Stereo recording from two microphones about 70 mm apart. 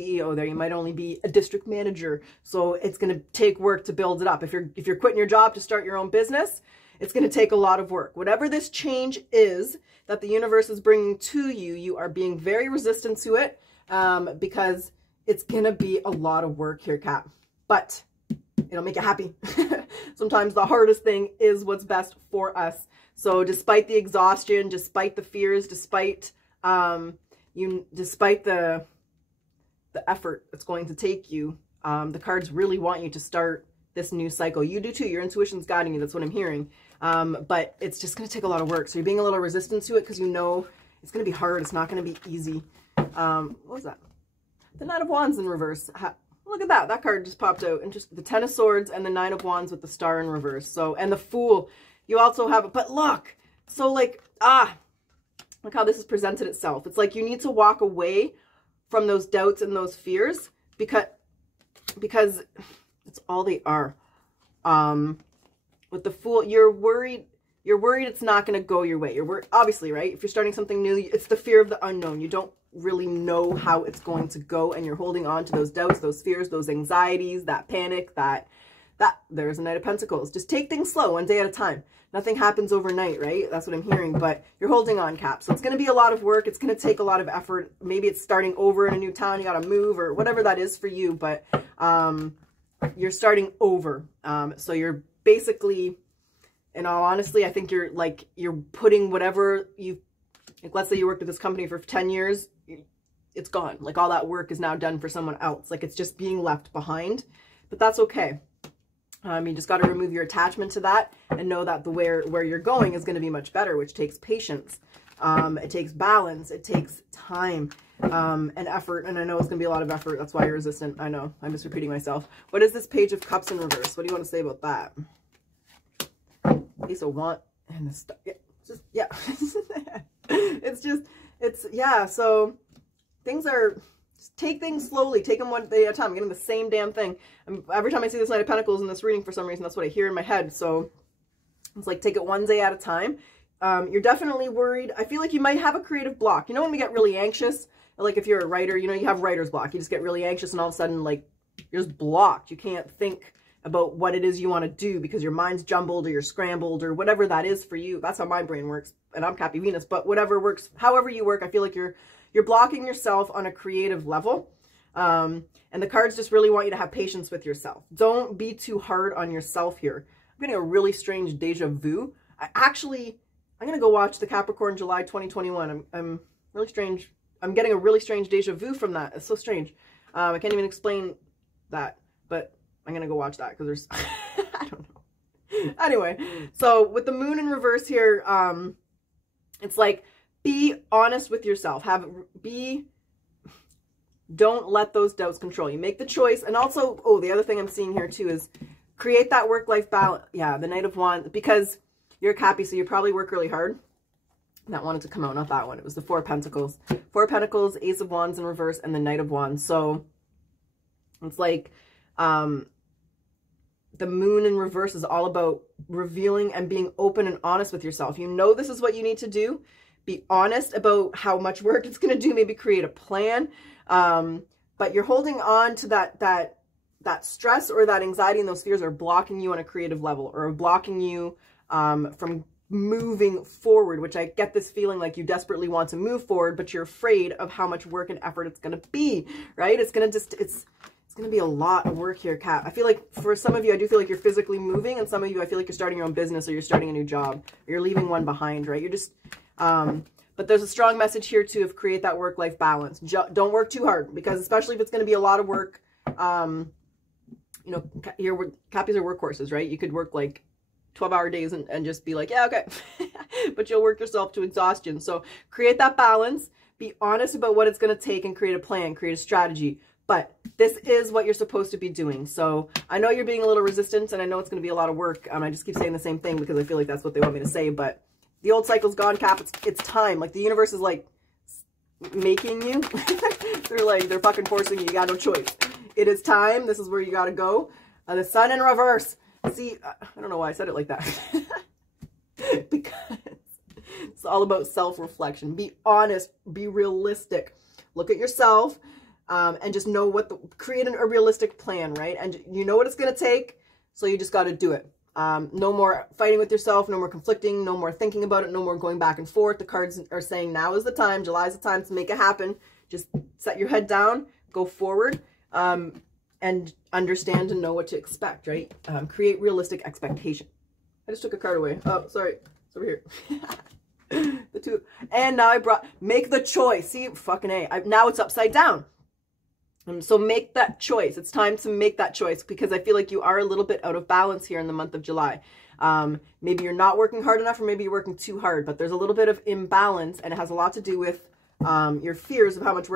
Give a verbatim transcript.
C E O there. You might only be a district manager. So it's going to take work to build it up. If you're, if you're quitting your job to start your own business, it's going to take a lot of work. Whatever this change is that the universe is bringing to you, you are being very resistant to it um, because it's going to be a lot of work here, Cap. But it'll make you happy. Sometimes the hardest thing is what's best for us. So despite the exhaustion, despite the fears, despite um, you, despite the the effort it's going to take you, um, the cards really want you to start this new cycle. You do too. Your intuition's guiding you. That's what I'm hearing. Um, but it's just going to take a lot of work. So you're being a little resistant to it because you know it's going to be hard. It's not going to be easy. Um, what was that? The Knight of Wands in reverse. Ha Look at that. That card just popped out. And just the Ten of Swords and the Nine of Wands with the Star in reverse. So, and the Fool. You also have it. But look. So like, ah, look how this has presented itself. It's like you need to walk away from those doubts and those fears because, because it's all they are. Um, with the Fool, you're worried. You're worried it's not going to go your way. You're worried, obviously, right? If you're starting something new, it's the fear of the unknown. You don't really know how it's going to go, and you're holding on to those doubts, those fears, those anxieties, that panic, that, that, there's a Knight of Pentacles. Just take things slow, one day at a time. Nothing happens overnight, right? That's what I'm hearing, but you're holding on, Cap. So it's going to be a lot of work. It's going to take a lot of effort. Maybe it's starting over in a new town. You got to move or whatever that is for you, but um, you're starting over. Um, so you're basically, in all honesty, I think you're like, you're putting whatever you, like let's say you worked at this company for ten years, it's gone. Like all that work is now done for someone else. Like it's just being left behind, but that's okay. Um, you just got to remove your attachment to that and know that the where, where you're going is going to be much better, which takes patience. Um, it takes balance. It takes time, um, and effort. And I know it's going to be a lot of effort. That's why you're resistant. I know I'm just repeating myself. What is this Page of Cups in reverse? What do you want to say about that? Ace of Wands and the stuff. Yeah, just, yeah. It's just, it's, yeah. So things are, just take things slowly. Take them one day at a time. I'm getting the same damn thing. I'm, every time I see this Knight of Pentacles in this reading, for some reason, that's what I hear in my head. So it's like, take it one day at a time. Um, you're definitely worried. I feel like you might have a creative block. You know, when we get really anxious, like if you're a writer, you know, you have writer's block. You just get really anxious and all of a sudden, like, you're just blocked. You can't think about what it is you want to do because your mind's jumbled or you're scrambled or whatever that is for you. That's how my brain works. And I'm Cappy Venus, but whatever works, however you work, I feel like you're You're blocking yourself on a creative level. Um, and the cards just really want you to have patience with yourself. Don't be too hard on yourself here. I'm getting a really strange deja vu. I actually, I'm going to go watch the Capricorn July twenty twenty-one. I'm, I'm really strange. I'm getting a really strange deja vu from that. It's so strange. Um, I can't even explain that, but I'm going to go watch that because there's, I don't know. Anyway, so with the Moon in reverse here, um, It's like, be honest with yourself. Have, be, don't let those doubts control you. Make the choice. And also, oh, the other thing I'm seeing here too is create that work-life balance. Yeah, the Knight of Wands, because you're happy, so you probably work really hard. That wanted to come out, not that one. It was the Four of Pentacles. Four of Pentacles, Ace of Wands in reverse, and the Knight of Wands. So it's like um, the Moon in reverse is all about revealing and being open and honest with yourself. You know this is what you need to do. Be honest about how much work it's going to do. Maybe create a plan. Um, but you're holding on to that, that, that stress or that anxiety and those fears are blocking you on a creative level, or blocking you um, from moving forward, which I get this feeling like you desperately want to move forward, but you're afraid of how much work and effort it's going to be, right? It's going to just, it's, it's going to be a lot of work here, Kat. I feel like for some of you, I do feel like you're physically moving, and some of you, I feel like you're starting your own business, or you're starting a new job, or you're leaving one behind, right? You're just, um, but there's a strong message here too of create that work-life balance. Jo- don't work too hard, because especially if it's going to be a lot of work, um, you know, here, Cappies are workhorses, right? You could work like twelve hour days and, and just be like, yeah, okay. But you'll work yourself to exhaustion. So create that balance, be honest about what it's going to take, and create a plan, create a strategy. But this is what you're supposed to be doing. So I know you're being a little resistant, and I know it's going to be a lot of work. Um, I just keep saying the same thing because I feel like that's what they want me to say, but the old cycle's gone, Cap. It's, it's time. Like the universe is like making you. They're like, they're fucking forcing you. You got no choice. It is time. This is where you got to go. Uh, the Sun in reverse. See, I don't know why I said it like that. Because it's all about self-reflection. Be honest. Be realistic. Look at yourself um, and just know what the, create an, a realistic plan, right? And you know what it's going to take, so you just got to do it. Um, no more fighting with yourself, no more conflicting, no more thinking about it, no more going back and forth. The cards are saying now is the time, July is the time to make it happen. Just set your head down, go forward, um, and understand and know what to expect, right? Um, create realistic expectation. I just took a card away. Oh, sorry. It's over here. The two. And now I brought, make the choice. See, fucking A. I, now it's upside down. Um, so make that choice. It's time to make that choice, because I feel like you are a little bit out of balance here in the month of July. Um, maybe you're not working hard enough, or maybe you're working too hard, but there's a little bit of imbalance, and it has a lot to do with um, your fears of how much work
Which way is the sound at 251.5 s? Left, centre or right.
Left.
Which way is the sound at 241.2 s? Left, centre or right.
Left.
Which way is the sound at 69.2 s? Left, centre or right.
Left.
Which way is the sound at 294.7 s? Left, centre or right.
Left.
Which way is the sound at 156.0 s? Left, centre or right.
Left.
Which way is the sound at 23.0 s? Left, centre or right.
Centre.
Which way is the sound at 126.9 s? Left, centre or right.
Left.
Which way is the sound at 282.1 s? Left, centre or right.
Left.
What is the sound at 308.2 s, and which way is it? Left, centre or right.
Speech, left.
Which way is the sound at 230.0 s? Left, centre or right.
Left.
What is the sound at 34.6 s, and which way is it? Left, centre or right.
Speech, left.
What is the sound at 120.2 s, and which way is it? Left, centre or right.
Speech, left.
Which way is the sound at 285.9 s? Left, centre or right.
Left.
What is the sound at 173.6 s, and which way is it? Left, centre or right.
Speech, left.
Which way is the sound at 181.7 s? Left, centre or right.
Centre.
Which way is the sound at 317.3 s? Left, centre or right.
Left.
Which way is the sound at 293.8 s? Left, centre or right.
Left.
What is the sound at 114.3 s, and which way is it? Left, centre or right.
Speech, left.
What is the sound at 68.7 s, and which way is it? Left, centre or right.
Speech, left.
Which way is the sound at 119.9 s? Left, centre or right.
Left.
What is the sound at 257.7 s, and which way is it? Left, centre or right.
Speech, left.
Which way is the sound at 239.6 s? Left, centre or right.
Left.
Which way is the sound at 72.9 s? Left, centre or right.
Left.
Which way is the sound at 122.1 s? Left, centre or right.
Left.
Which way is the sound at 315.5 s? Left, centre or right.
Right.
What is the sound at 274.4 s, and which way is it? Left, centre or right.
Speech, left.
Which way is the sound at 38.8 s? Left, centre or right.
Left.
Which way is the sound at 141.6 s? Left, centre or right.
Left.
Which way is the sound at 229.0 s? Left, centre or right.
Left.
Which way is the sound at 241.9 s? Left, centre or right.
Left.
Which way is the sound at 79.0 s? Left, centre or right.
Left.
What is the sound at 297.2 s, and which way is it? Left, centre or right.
Speech, left.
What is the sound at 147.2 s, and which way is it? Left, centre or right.
Speech, left.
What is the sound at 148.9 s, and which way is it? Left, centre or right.
Speech, centre.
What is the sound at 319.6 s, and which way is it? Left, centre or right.
Speech, left.